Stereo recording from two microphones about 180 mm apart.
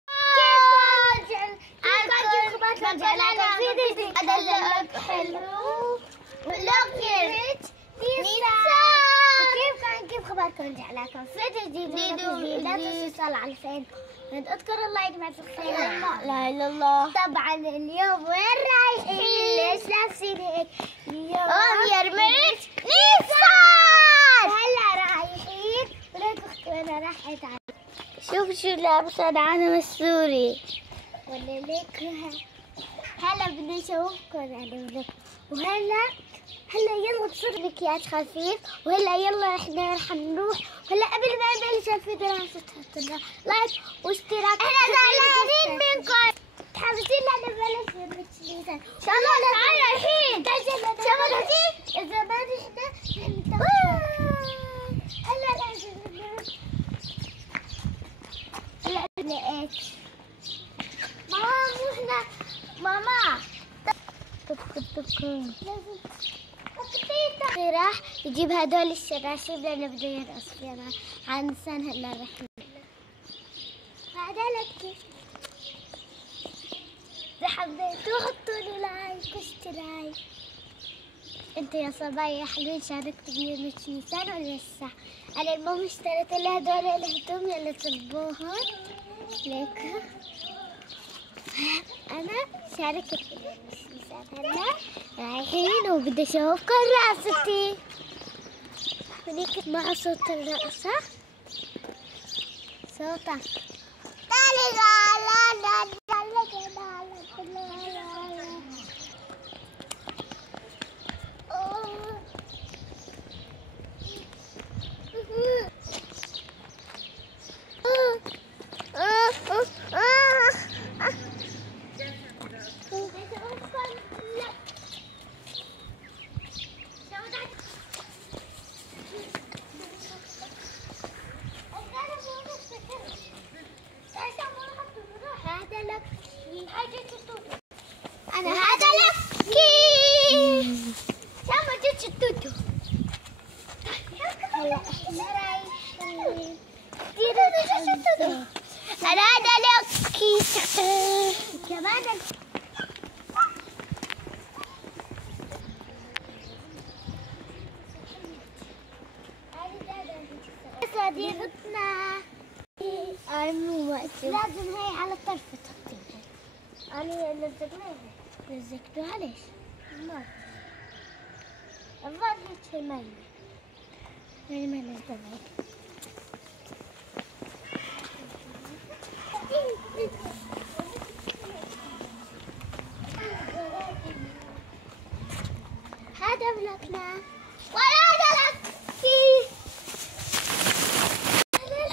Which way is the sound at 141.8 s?
5° left (ahead or behind).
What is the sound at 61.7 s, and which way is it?
Child singing, 20° right (ahead or behind).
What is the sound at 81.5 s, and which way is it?
A child's voice, 5° right (ahead or behind).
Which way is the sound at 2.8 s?
25° right (ahead or behind).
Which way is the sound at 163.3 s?
15° right (ahead or behind).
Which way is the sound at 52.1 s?
40° right (ahead or behind).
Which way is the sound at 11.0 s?
35° right (ahead or behind).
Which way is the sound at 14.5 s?
35° right (ahead or behind).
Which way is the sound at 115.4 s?
55° left (ahead or behind).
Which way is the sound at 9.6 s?
40° right (ahead or behind).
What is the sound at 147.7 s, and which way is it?
A child's voice, 35° right (ahead or behind).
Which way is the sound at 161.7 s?
Centre (ahead or behind).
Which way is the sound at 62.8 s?
5° left (ahead or behind).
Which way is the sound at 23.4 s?
20° right (ahead or behind).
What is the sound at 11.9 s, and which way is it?
Child singing, 25° right (ahead or behind).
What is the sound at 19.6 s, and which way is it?
A child's voice, 40° right (ahead or behind).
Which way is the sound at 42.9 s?
Centre (ahead or behind).